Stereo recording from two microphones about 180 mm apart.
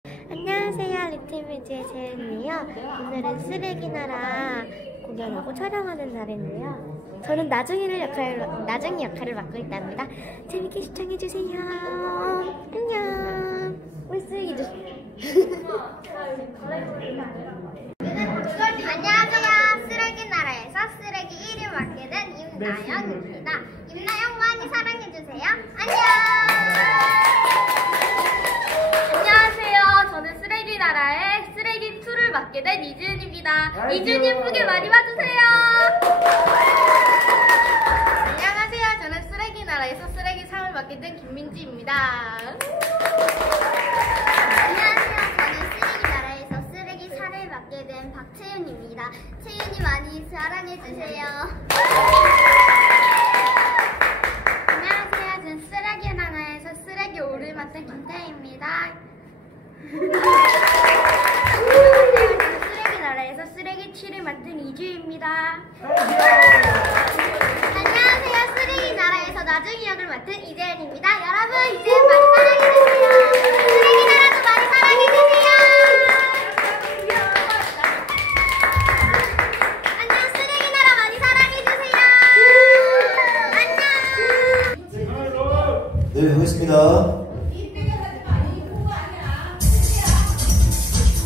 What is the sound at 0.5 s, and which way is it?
A woman's voice, 5° left (ahead or behind).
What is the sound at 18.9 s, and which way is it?
Child singing, centre (ahead or behind).